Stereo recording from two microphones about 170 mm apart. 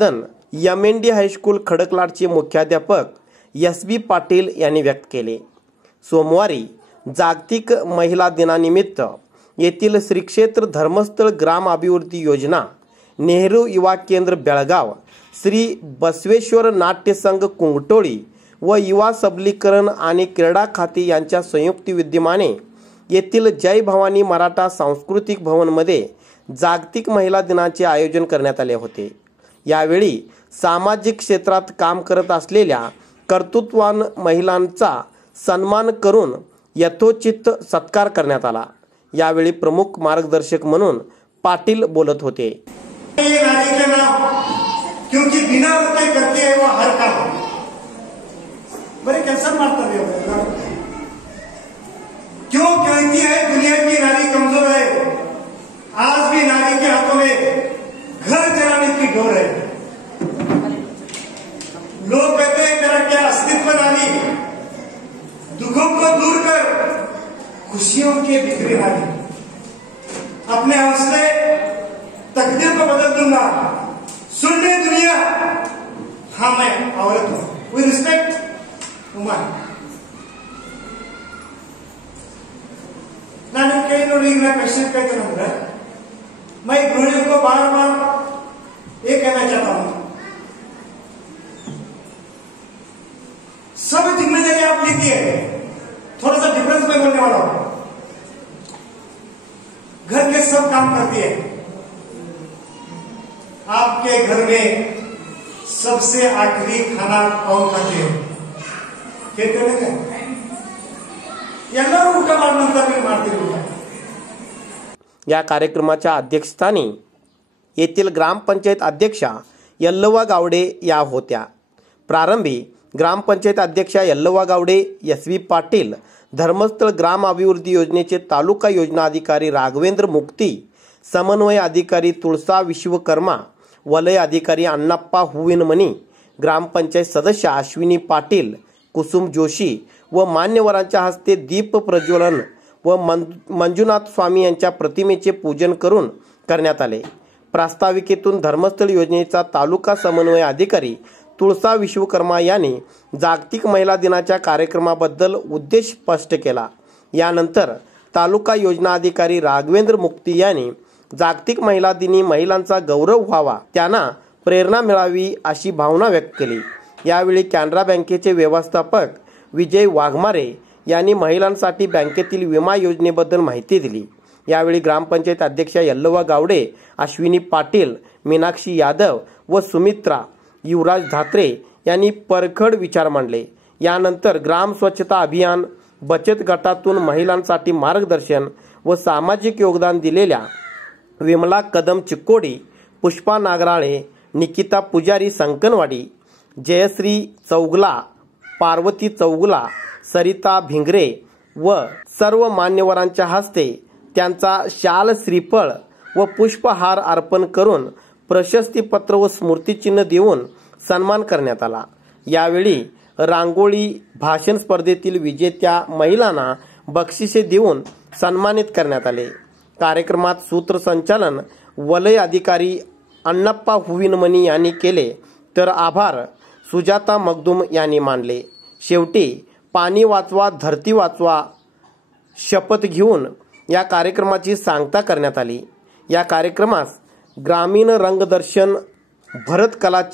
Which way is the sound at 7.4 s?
15° left (ahead or behind).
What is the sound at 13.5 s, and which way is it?
Speech, centre (ahead or behind).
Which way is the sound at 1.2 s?
Centre (ahead or behind).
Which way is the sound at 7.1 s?
5° right (ahead or behind).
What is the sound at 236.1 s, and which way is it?
Speech, 10° right (ahead or behind).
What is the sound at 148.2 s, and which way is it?
Speech, 5° right (ahead or behind).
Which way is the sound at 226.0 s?
10° right (ahead or behind).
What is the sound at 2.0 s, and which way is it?
Speech, 15° left (ahead or behind).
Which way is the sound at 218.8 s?
10° right (ahead or behind).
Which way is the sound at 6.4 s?
15° left (ahead or behind).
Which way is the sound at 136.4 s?
10° left (ahead or behind).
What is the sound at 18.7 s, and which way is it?
Speech, 15° left (ahead or behind).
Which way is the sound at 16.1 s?
Centre (ahead or behind).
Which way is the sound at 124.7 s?
15° left (ahead or behind).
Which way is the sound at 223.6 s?
10° right (ahead or behind).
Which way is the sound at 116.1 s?
10° left (ahead or behind).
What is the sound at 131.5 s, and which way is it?
Speech, 15° left (ahead or behind).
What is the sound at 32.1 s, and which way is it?
Speech, 5° right (ahead or behind).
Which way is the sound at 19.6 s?
Centre (ahead or behind).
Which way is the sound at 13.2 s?
15° left (ahead or behind).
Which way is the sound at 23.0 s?
15° left (ahead or behind).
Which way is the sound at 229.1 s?
10° left (ahead or behind).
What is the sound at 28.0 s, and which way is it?
Speech, centre (ahead or behind).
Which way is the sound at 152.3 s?
10° left (ahead or behind).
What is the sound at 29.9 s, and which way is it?
Speech, 15° left (ahead or behind).